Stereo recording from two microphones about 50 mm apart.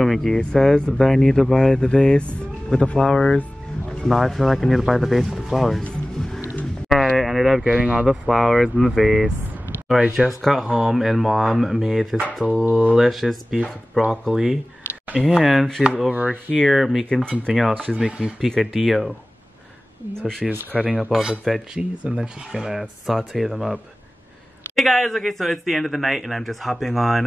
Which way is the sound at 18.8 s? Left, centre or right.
Centre.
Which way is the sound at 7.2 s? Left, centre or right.
Centre.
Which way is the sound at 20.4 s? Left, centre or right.
Centre.